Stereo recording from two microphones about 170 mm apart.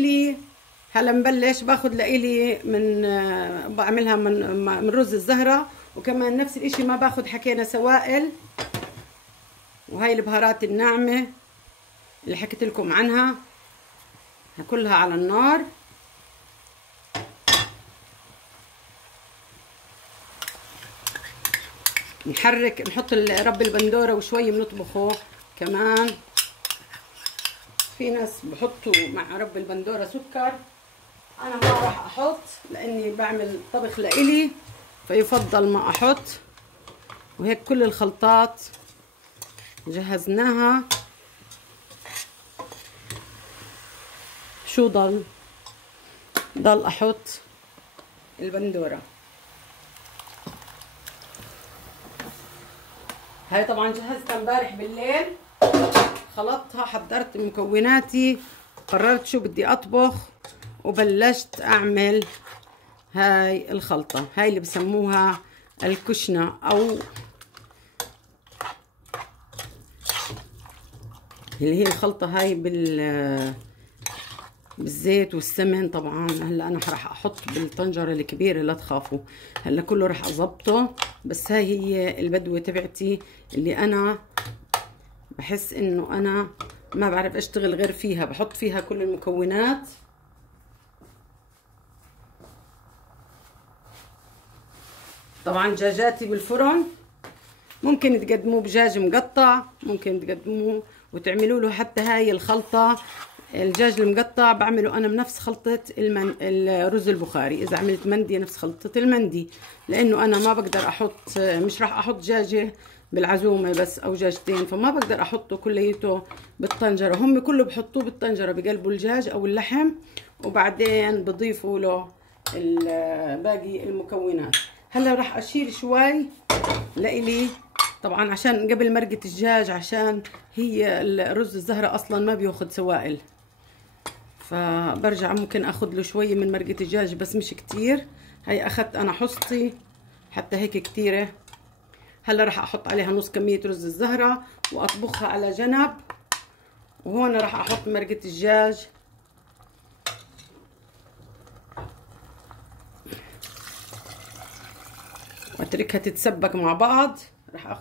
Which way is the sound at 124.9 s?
60° left (ahead or behind).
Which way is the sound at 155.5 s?
65° left (ahead or behind).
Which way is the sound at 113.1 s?
65° left (ahead or behind).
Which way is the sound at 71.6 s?
65° left (ahead or behind).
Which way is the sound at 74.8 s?
60° left (ahead or behind).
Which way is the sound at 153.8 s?
5° right (ahead or behind).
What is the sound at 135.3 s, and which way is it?
Speech, 65° left (ahead or behind).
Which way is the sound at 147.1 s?
60° left (ahead or behind).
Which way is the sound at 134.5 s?
65° left (ahead or behind).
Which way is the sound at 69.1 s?
10° right (ahead or behind).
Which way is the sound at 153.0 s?
65° left (ahead or behind).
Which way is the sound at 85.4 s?
65° left (ahead or behind).